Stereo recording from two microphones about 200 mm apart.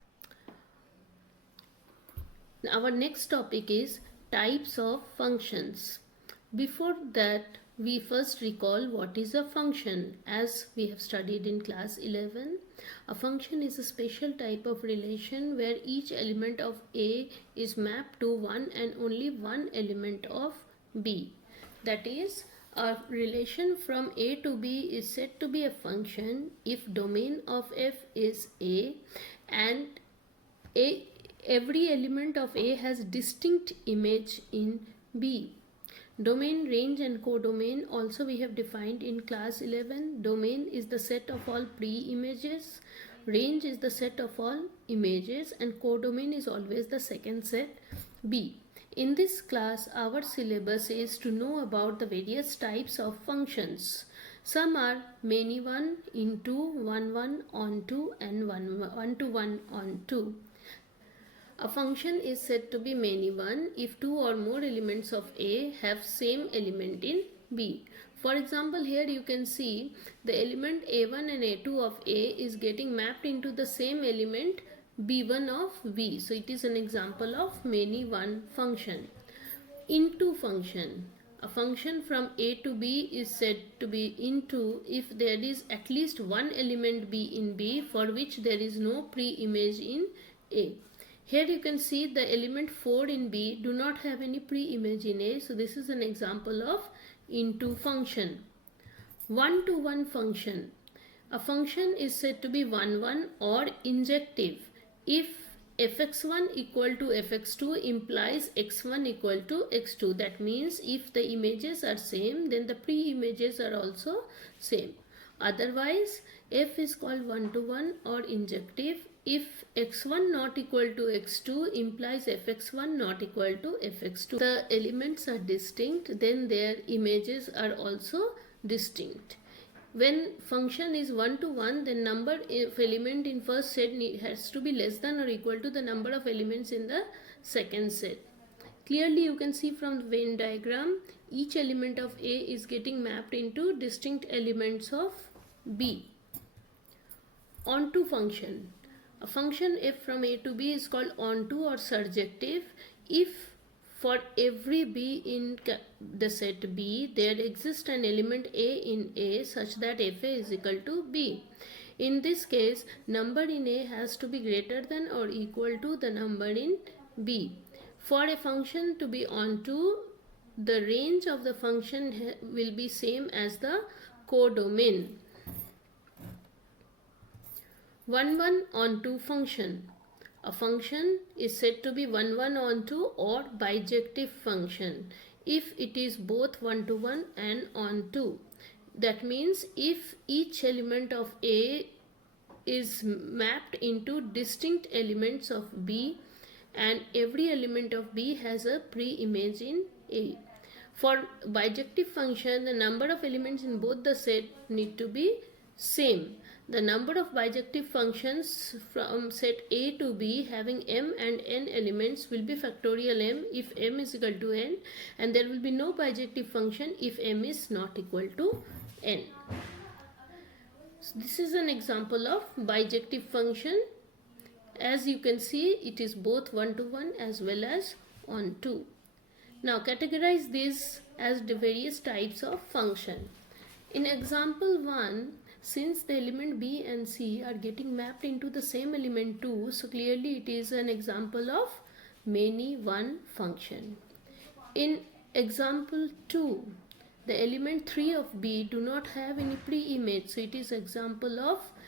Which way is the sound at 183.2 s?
45° right (ahead or behind).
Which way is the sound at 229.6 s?
45° right (ahead or behind).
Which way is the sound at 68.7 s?
40° right (ahead or behind).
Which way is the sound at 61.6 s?
40° right (ahead or behind).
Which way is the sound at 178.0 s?
45° right (ahead or behind).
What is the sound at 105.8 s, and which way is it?
A woman's voice, 40° right (ahead or behind).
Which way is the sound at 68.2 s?
40° right (ahead or behind).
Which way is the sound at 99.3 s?
45° right (ahead or behind).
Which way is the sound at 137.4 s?
45° right (ahead or behind).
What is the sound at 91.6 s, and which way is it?
A woman's voice, 40° right (ahead or behind).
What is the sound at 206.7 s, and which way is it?
A woman's voice, 45° right (ahead or behind).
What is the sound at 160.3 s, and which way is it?
A woman's voice, 45° right (ahead or behind).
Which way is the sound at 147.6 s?
45° right (ahead or behind).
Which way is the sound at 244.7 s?
40° right (ahead or behind).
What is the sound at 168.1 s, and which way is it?
A woman's voice, 45° right (ahead or behind).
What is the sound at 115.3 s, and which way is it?
A woman's voice, 40° right (ahead or behind).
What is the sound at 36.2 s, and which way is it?
A woman's voice, 45° right (ahead or behind).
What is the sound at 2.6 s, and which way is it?
Speech, 45° right (ahead or behind).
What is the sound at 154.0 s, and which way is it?
A woman's voice, 45° right (ahead or behind).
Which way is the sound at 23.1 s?
45° right (ahead or behind).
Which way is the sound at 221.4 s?
45° right (ahead or behind).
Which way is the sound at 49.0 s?
40° right (ahead or behind).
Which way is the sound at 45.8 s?
45° right (ahead or behind).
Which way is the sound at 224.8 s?
45° right (ahead or behind).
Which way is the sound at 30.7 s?
45° right (ahead or behind).